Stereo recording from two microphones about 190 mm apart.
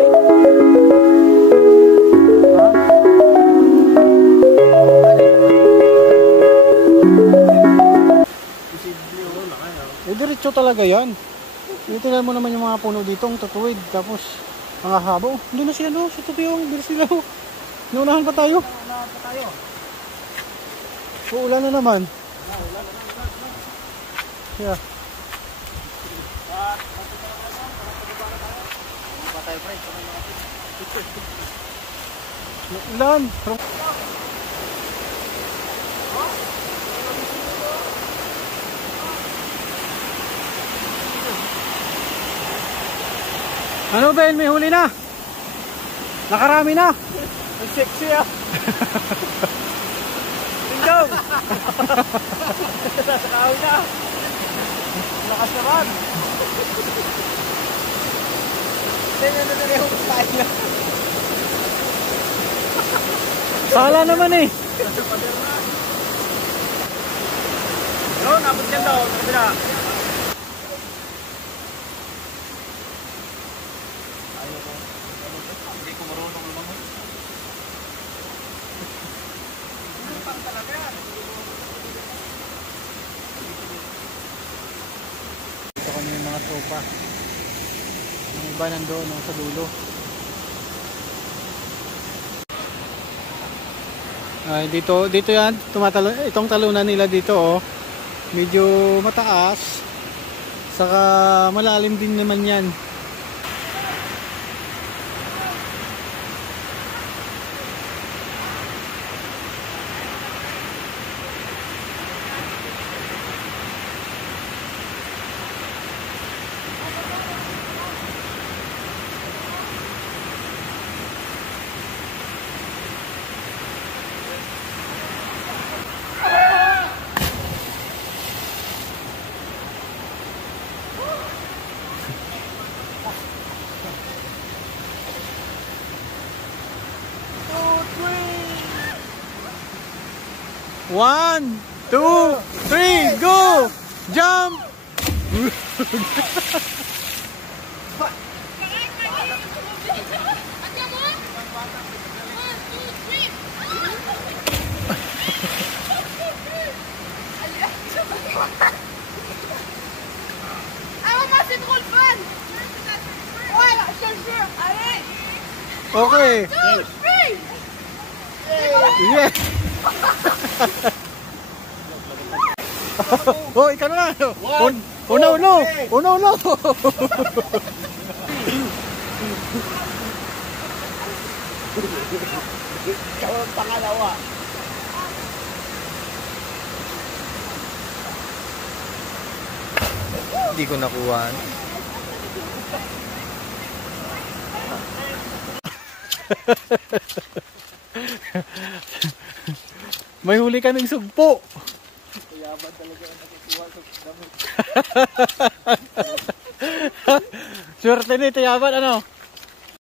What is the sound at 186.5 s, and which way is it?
Waterfall, centre (ahead or behind).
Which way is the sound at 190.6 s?
15° left (ahead or behind).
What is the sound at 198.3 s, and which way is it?
Speech, centre (ahead or behind).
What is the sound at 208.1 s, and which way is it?
Speech, 5° left (ahead or behind).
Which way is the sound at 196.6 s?
10° left (ahead or behind).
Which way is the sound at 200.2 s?
10° left (ahead or behind).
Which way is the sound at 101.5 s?
20° left (ahead or behind).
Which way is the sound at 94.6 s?
5° right (ahead or behind).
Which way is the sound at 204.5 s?
Centre (ahead or behind).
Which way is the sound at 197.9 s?
15° left (ahead or behind).